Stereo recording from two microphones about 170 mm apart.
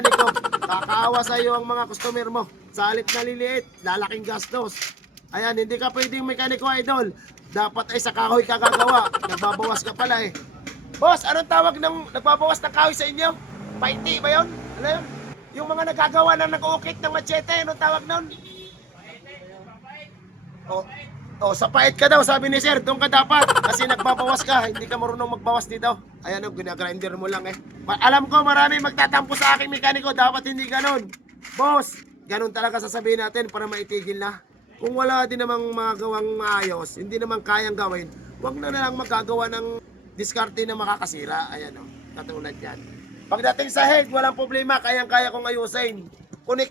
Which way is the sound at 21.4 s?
25° right (ahead or behind).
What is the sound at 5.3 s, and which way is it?
Speech, 15° left (ahead or behind).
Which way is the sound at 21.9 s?
Centre (ahead or behind).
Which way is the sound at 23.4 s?
Centre (ahead or behind).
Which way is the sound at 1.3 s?
15° left (ahead or behind).